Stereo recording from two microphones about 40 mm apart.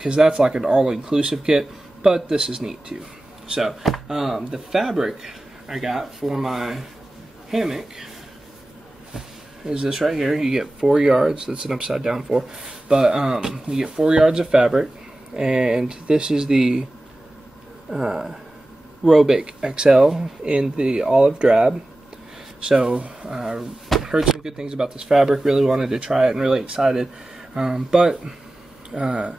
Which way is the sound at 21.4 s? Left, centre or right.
Right.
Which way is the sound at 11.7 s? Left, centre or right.
Centre.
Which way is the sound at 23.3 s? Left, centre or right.
Centre.